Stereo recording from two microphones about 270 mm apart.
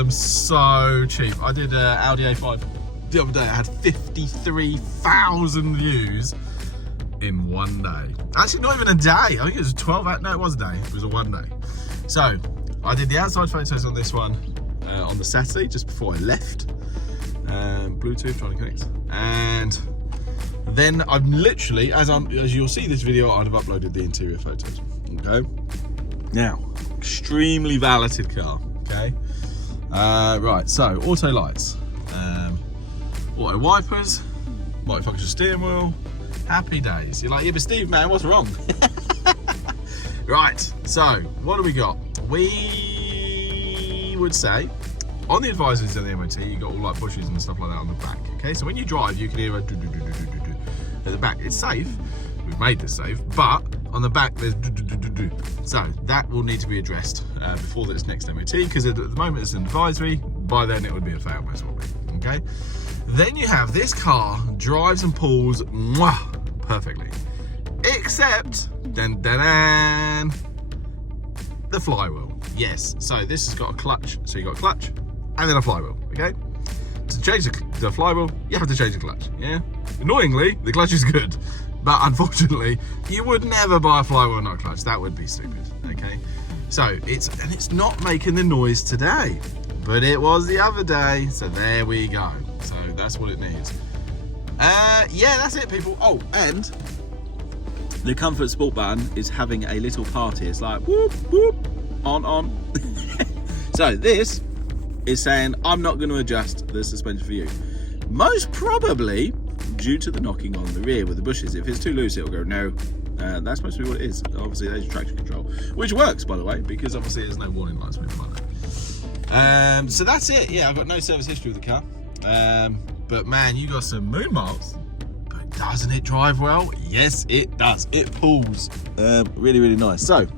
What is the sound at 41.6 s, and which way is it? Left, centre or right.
Music, centre.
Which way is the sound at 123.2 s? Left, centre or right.
Centre.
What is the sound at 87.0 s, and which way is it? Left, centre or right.
Speech, centre.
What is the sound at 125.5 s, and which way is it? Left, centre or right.
Speech, centre.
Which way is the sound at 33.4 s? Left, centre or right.
Centre.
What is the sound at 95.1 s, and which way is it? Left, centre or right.
Speech, centre.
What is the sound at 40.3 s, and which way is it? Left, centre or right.
Speech, centre.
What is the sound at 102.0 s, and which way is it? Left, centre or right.
Music, centre.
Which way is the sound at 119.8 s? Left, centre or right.
Left.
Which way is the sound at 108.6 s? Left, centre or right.
Centre.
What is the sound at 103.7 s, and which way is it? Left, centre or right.
Speech, centre.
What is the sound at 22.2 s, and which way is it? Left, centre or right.
Speech, left.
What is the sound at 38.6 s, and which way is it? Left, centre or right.
Music, centre.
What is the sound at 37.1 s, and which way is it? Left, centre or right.
Speech, centre.